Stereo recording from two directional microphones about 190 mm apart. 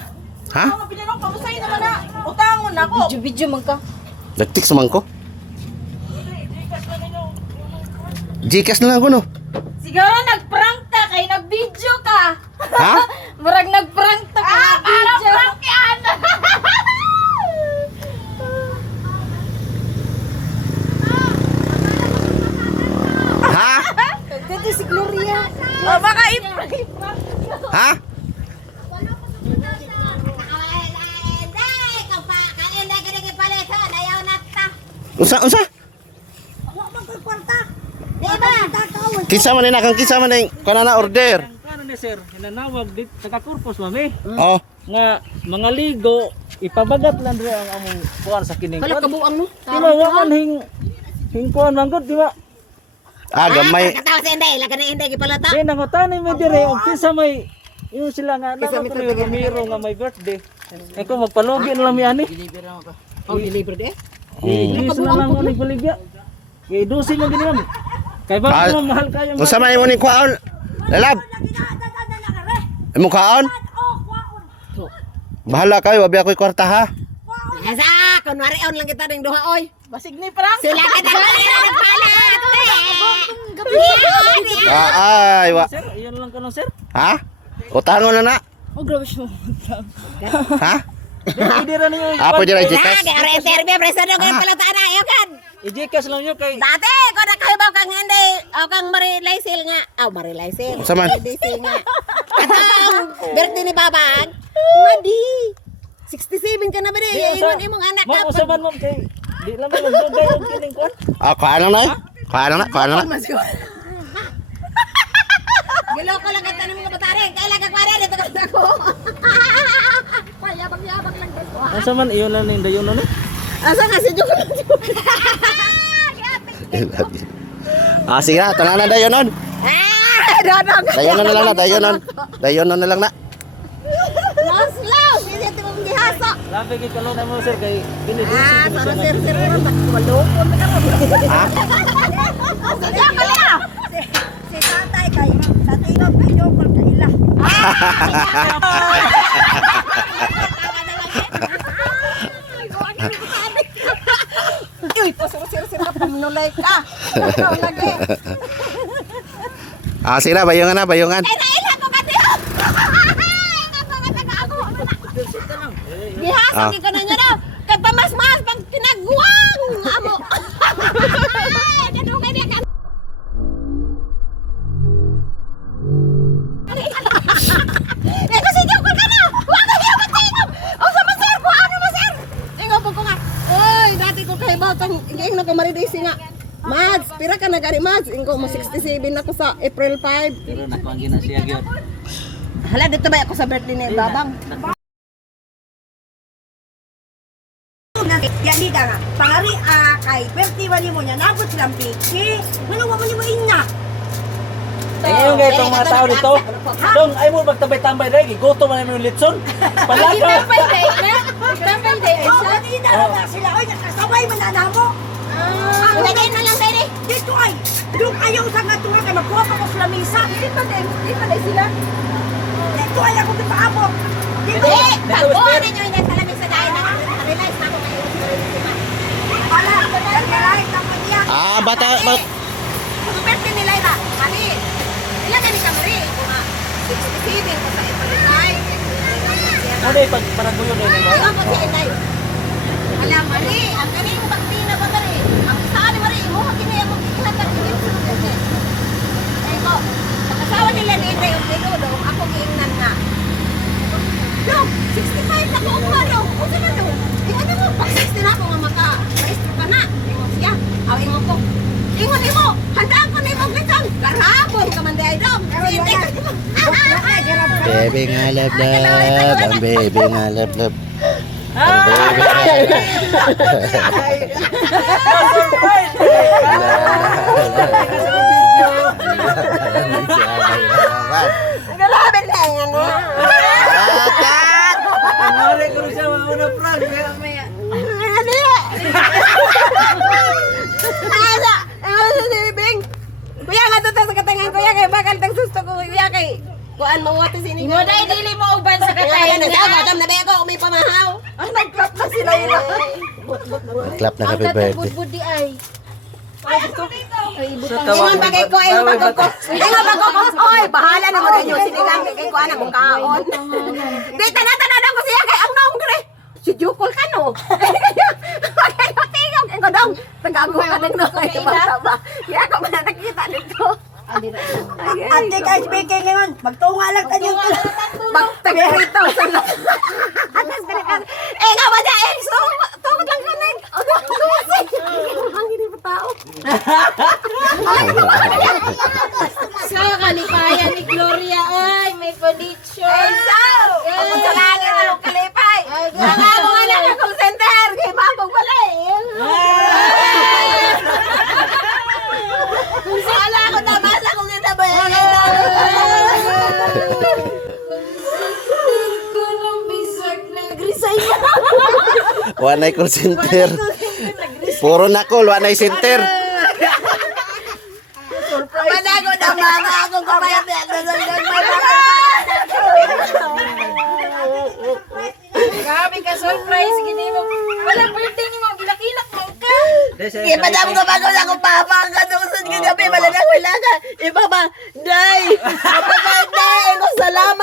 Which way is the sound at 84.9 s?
45° right (ahead or behind).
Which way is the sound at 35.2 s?
50° right (ahead or behind).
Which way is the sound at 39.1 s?
45° right (ahead or behind).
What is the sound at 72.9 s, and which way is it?
Speech, 55° right (ahead or behind).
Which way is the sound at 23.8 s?
5° left (ahead or behind).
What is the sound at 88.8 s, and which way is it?
Speech, 30° right (ahead or behind).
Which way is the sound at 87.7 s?
50° right (ahead or behind).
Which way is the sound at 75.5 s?
40° right (ahead or behind).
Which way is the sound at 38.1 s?
30° right (ahead or behind).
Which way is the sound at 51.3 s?
15° right (ahead or behind).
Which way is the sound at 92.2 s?
55° right (ahead or behind).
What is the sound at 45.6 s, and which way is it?
Speech, 40° right (ahead or behind).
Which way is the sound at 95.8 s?
30° right (ahead or behind).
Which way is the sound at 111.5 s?
30° right (ahead or behind).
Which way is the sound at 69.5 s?
45° right (ahead or behind).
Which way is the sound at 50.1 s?
30° right (ahead or behind).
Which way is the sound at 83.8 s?
30° right (ahead or behind).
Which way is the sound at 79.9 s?
15° right (ahead or behind).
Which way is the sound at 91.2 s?
35° right (ahead or behind).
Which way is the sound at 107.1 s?
30° right (ahead or behind).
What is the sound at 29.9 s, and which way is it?
Sheep, 25° right (ahead or behind).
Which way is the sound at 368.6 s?
Centre (ahead or behind).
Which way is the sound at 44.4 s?
45° right (ahead or behind).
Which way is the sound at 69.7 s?
55° right (ahead or behind).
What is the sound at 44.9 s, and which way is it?
Speech, 25° right (ahead or behind).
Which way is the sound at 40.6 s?
25° right (ahead or behind).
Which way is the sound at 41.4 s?
25° right (ahead or behind).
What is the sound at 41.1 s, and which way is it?
Speech, 5° right (ahead or behind).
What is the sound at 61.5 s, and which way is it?
Speech, 15° right (ahead or behind).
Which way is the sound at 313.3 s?
15° right (ahead or behind).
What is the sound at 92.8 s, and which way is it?
Speech, 30° right (ahead or behind).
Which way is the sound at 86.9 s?
40° right (ahead or behind).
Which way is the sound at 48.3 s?
Centre (ahead or behind).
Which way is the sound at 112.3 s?
5° right (ahead or behind).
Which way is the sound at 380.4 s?
Centre (ahead or behind).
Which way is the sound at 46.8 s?
30° right (ahead or behind).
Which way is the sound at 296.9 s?
20° right (ahead or behind).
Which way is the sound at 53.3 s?
35° right (ahead or behind).